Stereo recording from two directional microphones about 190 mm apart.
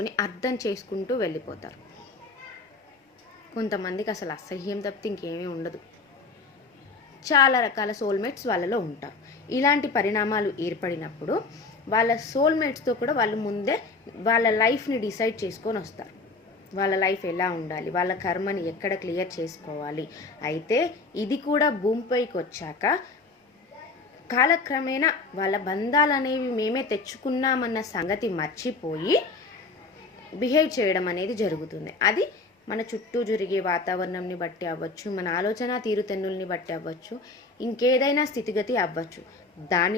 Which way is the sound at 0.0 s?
20° left (ahead or behind).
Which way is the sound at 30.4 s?
20° left (ahead or behind).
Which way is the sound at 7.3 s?
20° left (ahead or behind).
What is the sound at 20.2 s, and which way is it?
A woman's voice, 15° left (ahead or behind).